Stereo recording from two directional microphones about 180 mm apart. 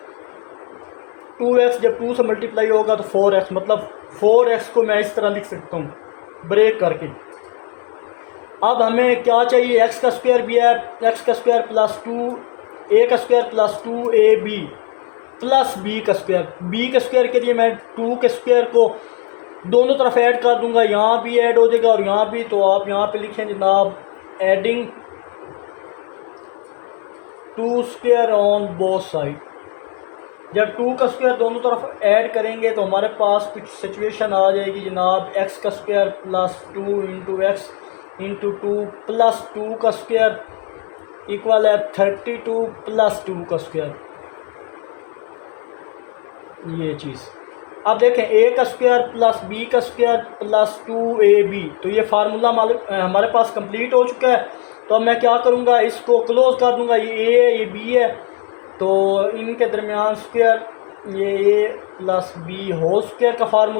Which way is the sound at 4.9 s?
65° right (ahead or behind).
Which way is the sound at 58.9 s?
60° right (ahead or behind).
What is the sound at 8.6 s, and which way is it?
Speech, 70° right (ahead or behind).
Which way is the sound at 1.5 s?
70° right (ahead or behind).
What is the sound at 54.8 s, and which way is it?
Speech, 70° right (ahead or behind).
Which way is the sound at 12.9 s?
70° right (ahead or behind).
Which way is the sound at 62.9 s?
65° right (ahead or behind).